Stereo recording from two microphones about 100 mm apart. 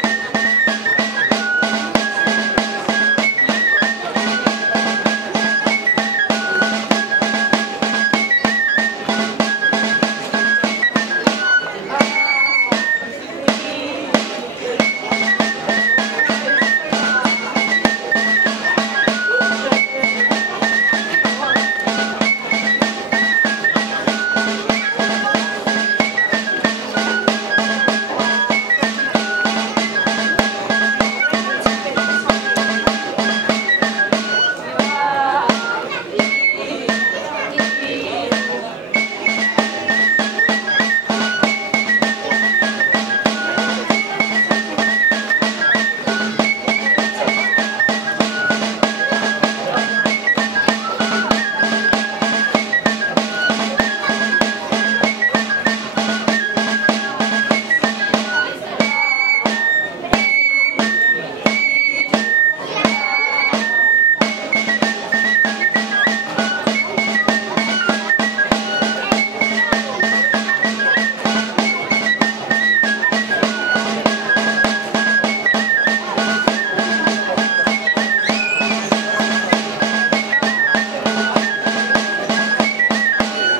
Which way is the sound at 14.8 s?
30° right (ahead or behind).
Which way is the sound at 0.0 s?
25° right (ahead or behind).